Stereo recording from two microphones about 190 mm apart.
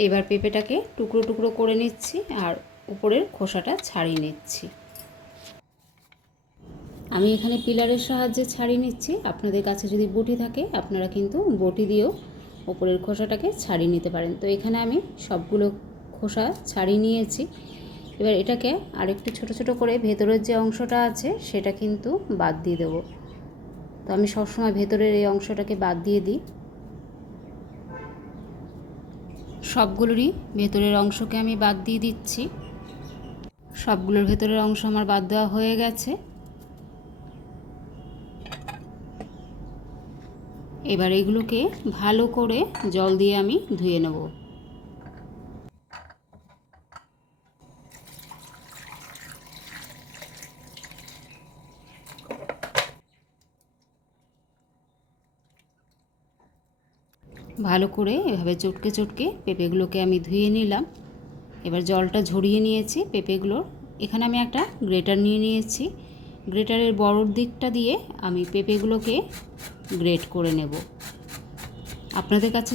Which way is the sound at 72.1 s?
35° left (ahead or behind).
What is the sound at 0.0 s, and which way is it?
Speech, 40° left (ahead or behind).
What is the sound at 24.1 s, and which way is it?
A woman's voice, 20° left (ahead or behind).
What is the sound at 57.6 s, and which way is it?
A woman's voice, 40° left (ahead or behind).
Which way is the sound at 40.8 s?
40° left (ahead or behind).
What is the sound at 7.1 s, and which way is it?
A woman's voice, 25° left (ahead or behind).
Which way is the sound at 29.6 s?
45° left (ahead or behind).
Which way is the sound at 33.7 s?
40° left (ahead or behind).